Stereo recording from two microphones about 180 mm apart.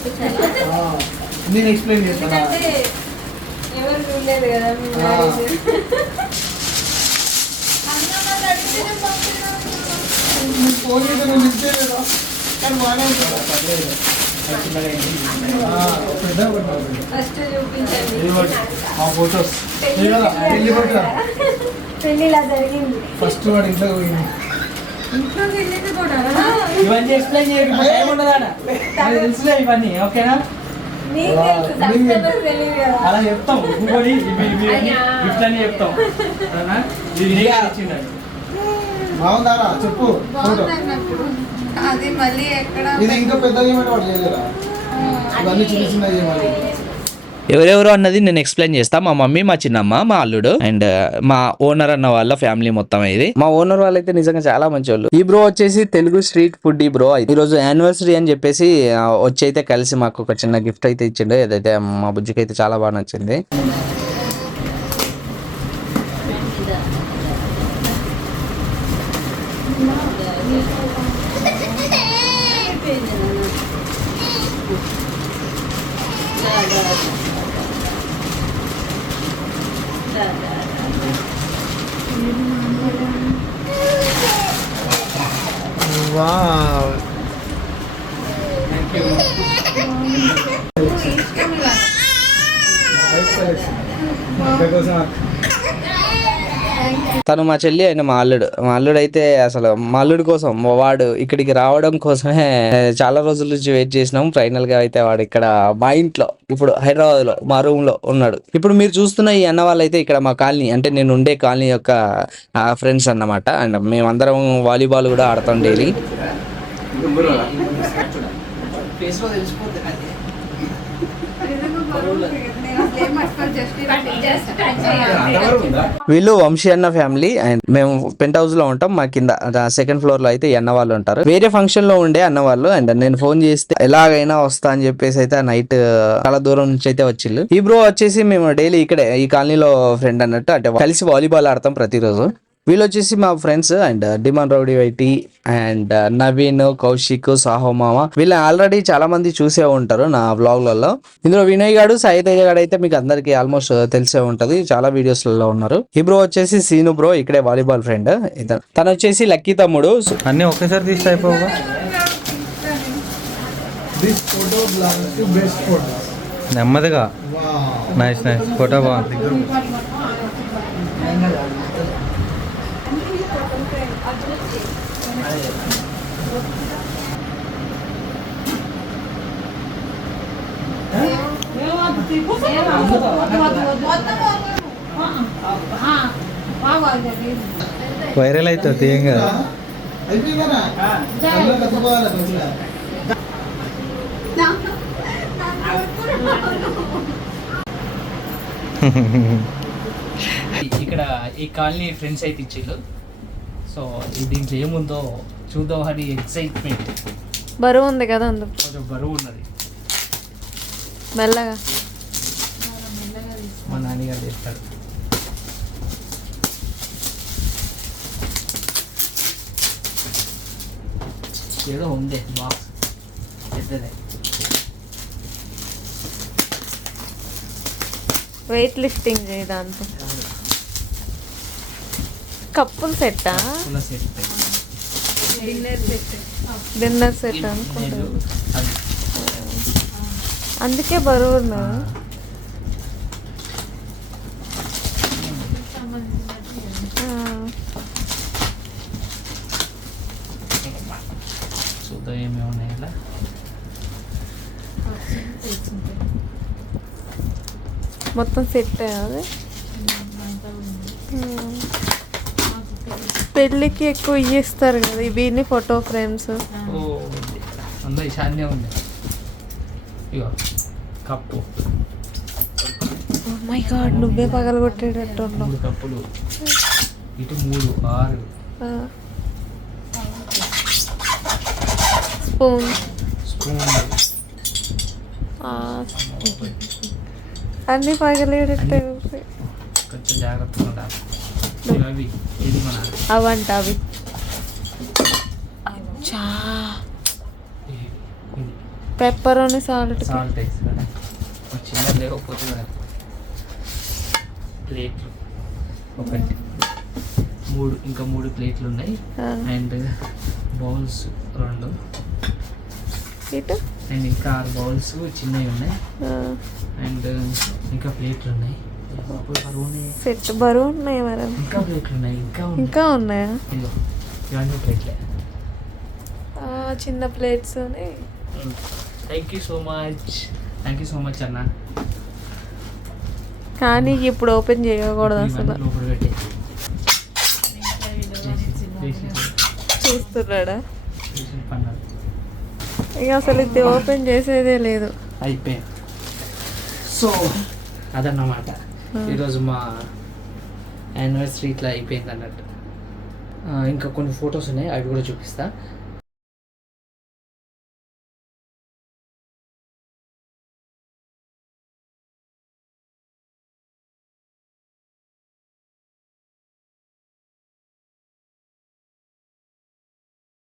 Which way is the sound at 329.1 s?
5° right (ahead or behind).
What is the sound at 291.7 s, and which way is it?
A woman's voice, centre (ahead or behind).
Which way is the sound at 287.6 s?
5° right (ahead or behind).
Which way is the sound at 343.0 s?
15° right (ahead or behind).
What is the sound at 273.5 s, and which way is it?
Speech, centre (ahead or behind).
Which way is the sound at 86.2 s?
5° right (ahead or behind).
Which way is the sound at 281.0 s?
Centre (ahead or behind).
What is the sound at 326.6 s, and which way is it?
Speech, 5° left (ahead or behind).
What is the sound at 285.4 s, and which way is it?
Speech, 5° right (ahead or behind).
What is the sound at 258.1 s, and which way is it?
Speech, 10° right (ahead or behind).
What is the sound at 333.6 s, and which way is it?
Speech, 10° right (ahead or behind).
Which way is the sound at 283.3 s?
Centre (ahead or behind).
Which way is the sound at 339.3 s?
Centre (ahead or behind).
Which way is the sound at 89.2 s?
65° right (ahead or behind).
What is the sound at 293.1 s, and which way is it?
A woman's voice, centre (ahead or behind).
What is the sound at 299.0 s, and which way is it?
A woman's voice, 5° right (ahead or behind).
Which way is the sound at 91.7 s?
65° right (ahead or behind).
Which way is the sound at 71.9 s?
65° right (ahead or behind).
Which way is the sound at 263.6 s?
Centre (ahead or behind).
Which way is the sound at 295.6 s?
5° right (ahead or behind).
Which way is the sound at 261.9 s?
5° right (ahead or behind).